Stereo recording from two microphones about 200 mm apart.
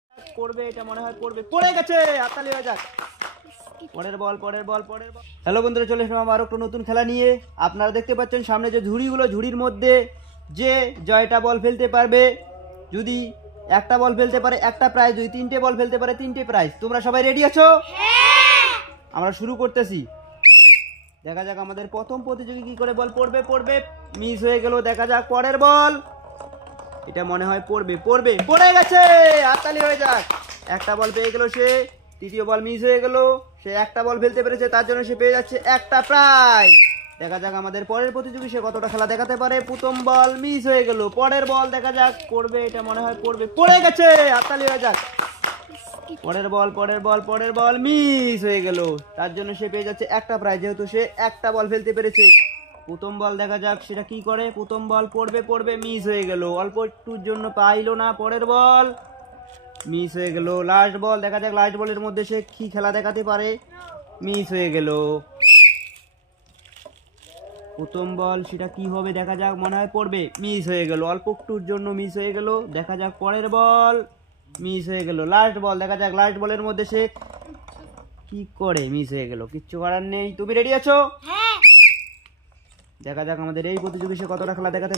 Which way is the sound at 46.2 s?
25° right (ahead or behind).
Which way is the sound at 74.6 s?
15° right (ahead or behind).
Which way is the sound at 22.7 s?
30° right (ahead or behind).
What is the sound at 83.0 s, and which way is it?
Speech, 15° right (ahead or behind).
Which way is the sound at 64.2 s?
15° right (ahead or behind).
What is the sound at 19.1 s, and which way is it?
Speech, 20° right (ahead or behind).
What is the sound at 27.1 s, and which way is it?
A man's voice, 20° right (ahead or behind).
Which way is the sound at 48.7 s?
30° right (ahead or behind).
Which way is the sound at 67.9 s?
25° right (ahead or behind).